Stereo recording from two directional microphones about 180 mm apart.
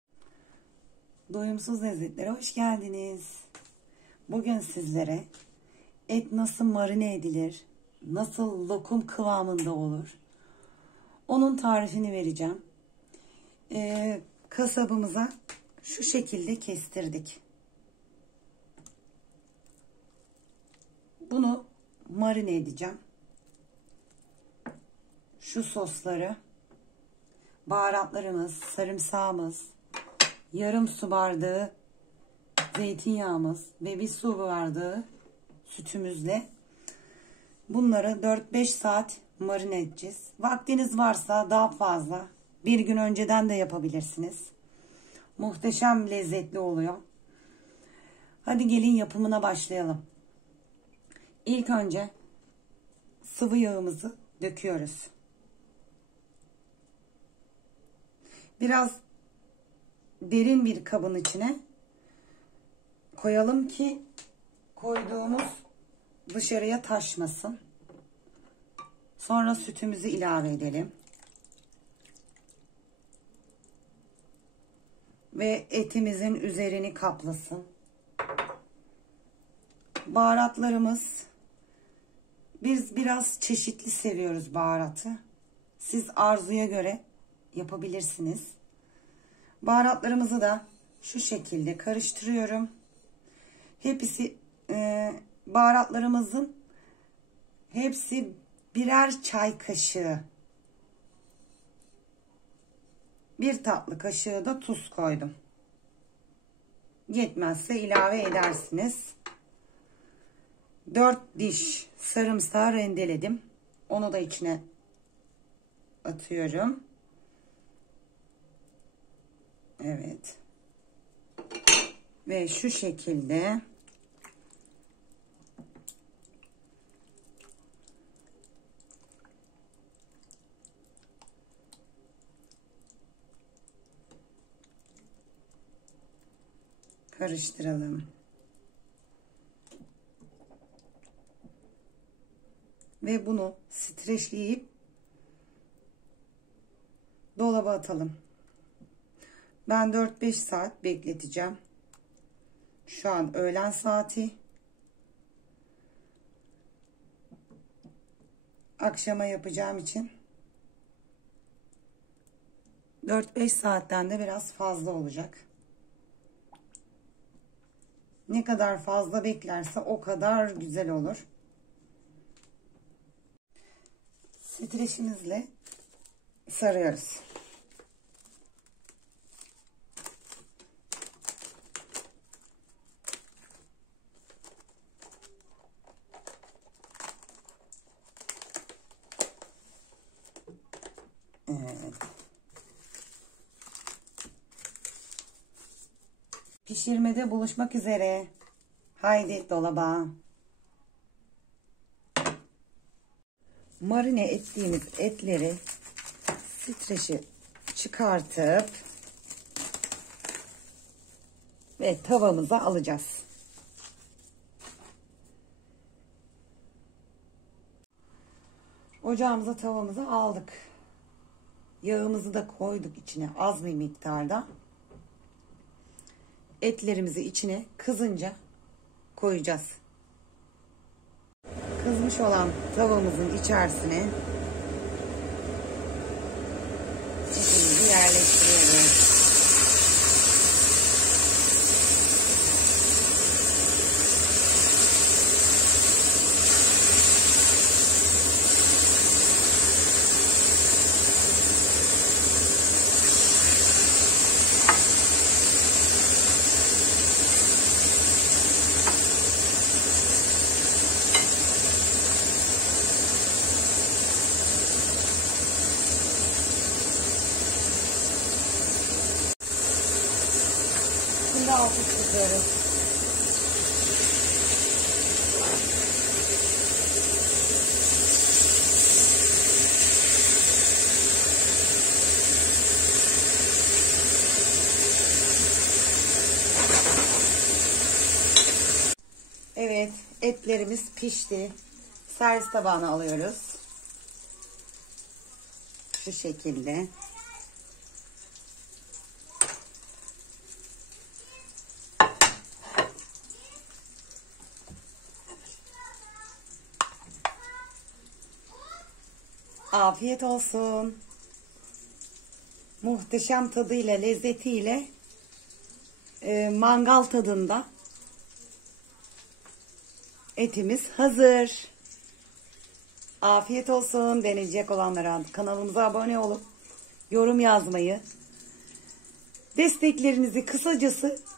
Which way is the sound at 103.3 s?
45° right (ahead or behind).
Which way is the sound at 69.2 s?
40° right (ahead or behind).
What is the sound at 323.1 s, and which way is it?
Speech, 45° right (ahead or behind).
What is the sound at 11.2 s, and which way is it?
Speech, 35° right (ahead or behind).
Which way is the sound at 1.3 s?
35° right (ahead or behind).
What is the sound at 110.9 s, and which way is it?
Speech, 50° right (ahead or behind).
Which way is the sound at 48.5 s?
40° right (ahead or behind).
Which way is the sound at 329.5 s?
40° right (ahead or behind).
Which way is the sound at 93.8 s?
40° right (ahead or behind).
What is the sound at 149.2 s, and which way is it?
Speech, 50° right (ahead or behind).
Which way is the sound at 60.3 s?
50° right (ahead or behind).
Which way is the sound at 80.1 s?
40° right (ahead or behind).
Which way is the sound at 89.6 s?
45° right (ahead or behind).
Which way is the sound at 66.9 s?
35° right (ahead or behind).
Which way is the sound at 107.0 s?
55° right (ahead or behind).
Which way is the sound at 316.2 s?
45° right (ahead or behind).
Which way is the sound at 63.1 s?
50° right (ahead or behind).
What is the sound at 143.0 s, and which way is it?
A woman's voice, 50° right (ahead or behind).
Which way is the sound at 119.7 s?
50° right (ahead or behind).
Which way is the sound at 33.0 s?
35° right (ahead or behind).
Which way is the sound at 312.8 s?
45° right (ahead or behind).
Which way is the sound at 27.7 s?
35° right (ahead or behind).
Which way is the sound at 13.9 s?
40° right (ahead or behind).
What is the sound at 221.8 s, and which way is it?
Speech, 45° right (ahead or behind).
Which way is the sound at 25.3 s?
40° right (ahead or behind).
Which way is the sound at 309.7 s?
45° right (ahead or behind).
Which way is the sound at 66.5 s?
50° right (ahead or behind).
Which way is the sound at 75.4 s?
50° right (ahead or behind).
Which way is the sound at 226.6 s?
50° right (ahead or behind).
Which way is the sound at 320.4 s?
50° right (ahead or behind).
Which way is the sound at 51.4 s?
35° right (ahead or behind).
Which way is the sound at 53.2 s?
45° right (ahead or behind).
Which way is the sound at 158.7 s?
50° right (ahead or behind).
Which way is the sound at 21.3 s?
45° right (ahead or behind).